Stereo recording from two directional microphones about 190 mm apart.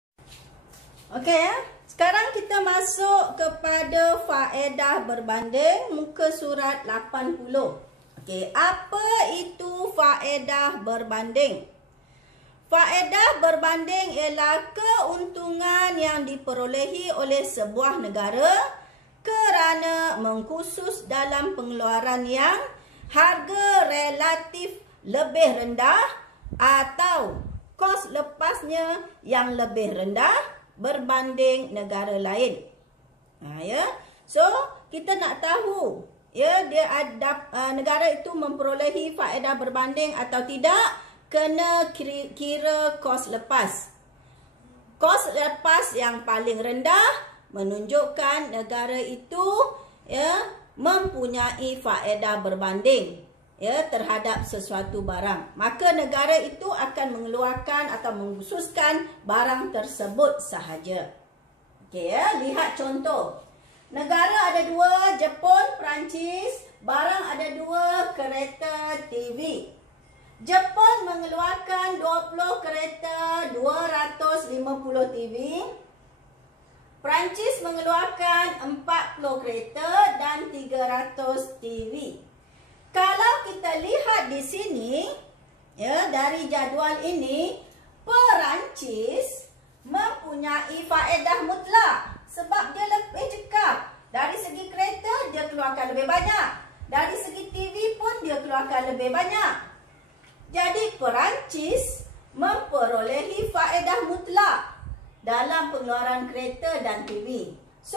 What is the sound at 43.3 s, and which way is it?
A woman's voice, 30° right (ahead or behind).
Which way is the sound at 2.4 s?
25° right (ahead or behind).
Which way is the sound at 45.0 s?
30° right (ahead or behind).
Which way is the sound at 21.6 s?
35° right (ahead or behind).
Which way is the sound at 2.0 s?
Centre (ahead or behind).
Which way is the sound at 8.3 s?
20° right (ahead or behind).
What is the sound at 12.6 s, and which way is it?
Speech, 35° right (ahead or behind).